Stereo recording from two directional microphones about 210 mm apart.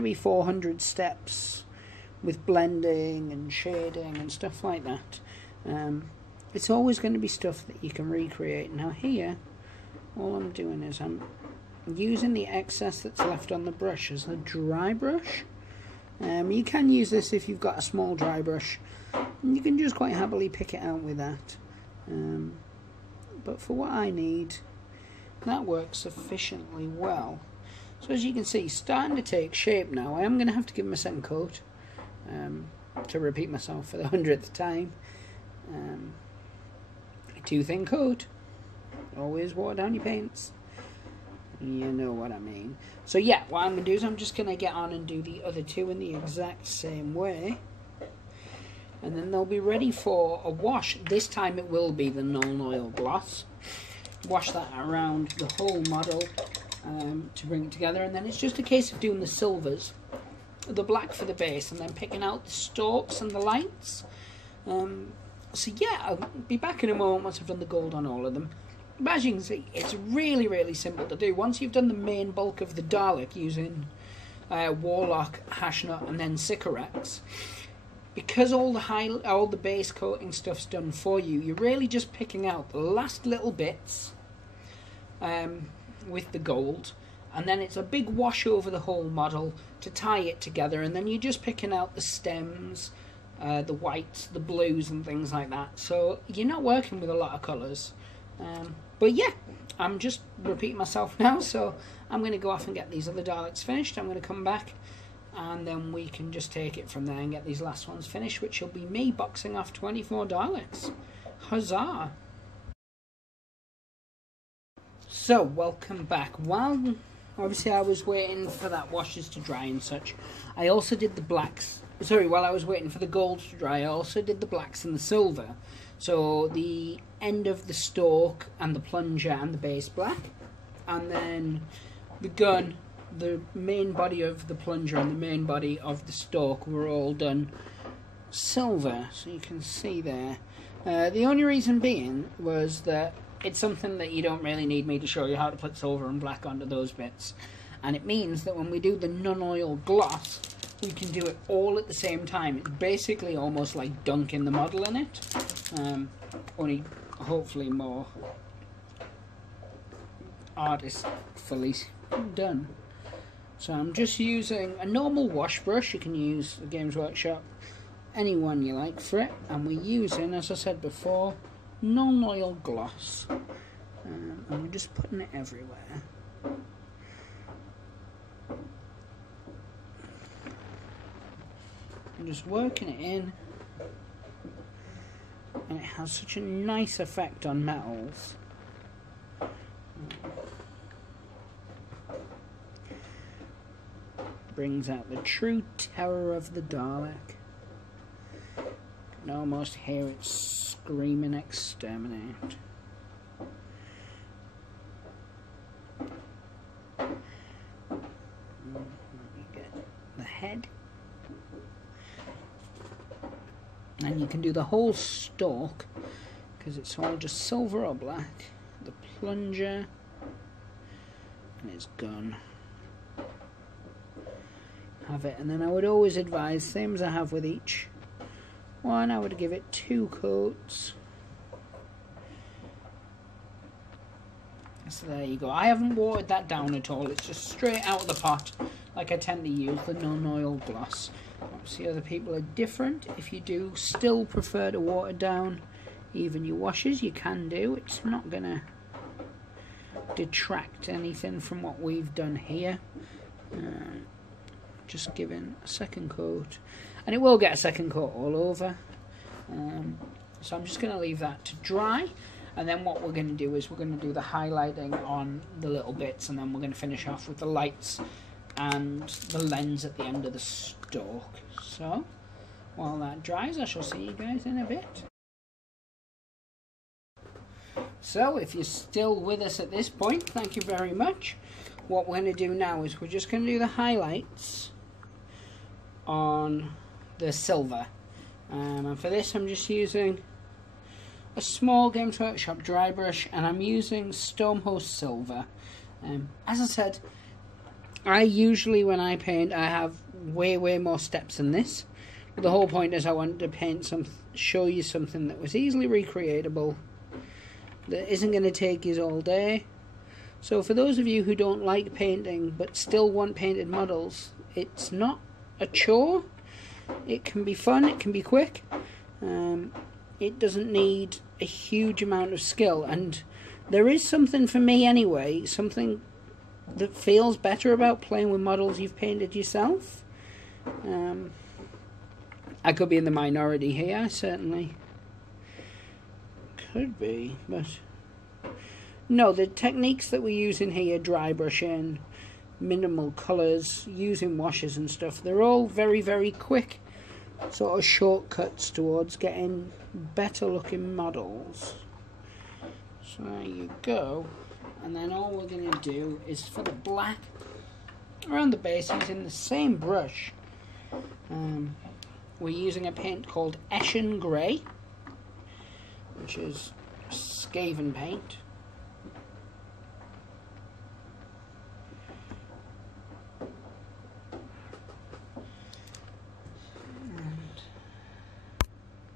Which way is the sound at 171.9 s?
25° left (ahead or behind).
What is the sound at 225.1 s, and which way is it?
Speech, 5° right (ahead or behind).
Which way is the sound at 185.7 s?
10° right (ahead or behind).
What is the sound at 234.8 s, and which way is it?
Speech, centre (ahead or behind).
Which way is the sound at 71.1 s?
Centre (ahead or behind).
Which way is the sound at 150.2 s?
30° right (ahead or behind).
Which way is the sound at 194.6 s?
10° right (ahead or behind).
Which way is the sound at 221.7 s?
Centre (ahead or behind).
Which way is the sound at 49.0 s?
5° right (ahead or behind).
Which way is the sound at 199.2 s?
10° right (ahead or behind).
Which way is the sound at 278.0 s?
15° left (ahead or behind).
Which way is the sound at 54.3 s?
5° left (ahead or behind).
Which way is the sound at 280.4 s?
Centre (ahead or behind).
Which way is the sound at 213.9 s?
20° left (ahead or behind).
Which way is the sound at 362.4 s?
Centre (ahead or behind).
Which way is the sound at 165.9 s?
5° right (ahead or behind).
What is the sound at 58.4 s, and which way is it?
Speech, 5° left (ahead or behind).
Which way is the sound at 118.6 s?
5° right (ahead or behind).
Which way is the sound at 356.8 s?
25° left (ahead or behind).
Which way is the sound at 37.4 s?
5° right (ahead or behind).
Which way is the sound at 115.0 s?
5° right (ahead or behind).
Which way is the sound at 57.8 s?
20° left (ahead or behind).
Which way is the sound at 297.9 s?
5° right (ahead or behind).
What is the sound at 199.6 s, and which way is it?
Speech, 10° left (ahead or behind).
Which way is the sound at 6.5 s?
15° right (ahead or behind).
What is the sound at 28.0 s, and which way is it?
Speech, centre (ahead or behind).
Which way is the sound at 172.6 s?
5° left (ahead or behind).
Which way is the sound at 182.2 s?
30° left (ahead or behind).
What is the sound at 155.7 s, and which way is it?
Speech, centre (ahead or behind).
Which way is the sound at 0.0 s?
10° right (ahead or behind).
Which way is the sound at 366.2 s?
5° right (ahead or behind).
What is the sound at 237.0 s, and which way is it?
Speech, centre (ahead or behind).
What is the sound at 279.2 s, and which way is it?
Speech, 25° left (ahead or behind).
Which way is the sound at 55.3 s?
50° left (ahead or behind).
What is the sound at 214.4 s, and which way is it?
Speech, 5° left (ahead or behind).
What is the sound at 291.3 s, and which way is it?
Speech, centre (ahead or behind).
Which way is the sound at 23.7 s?
15° right (ahead or behind).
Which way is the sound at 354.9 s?
25° left (ahead or behind).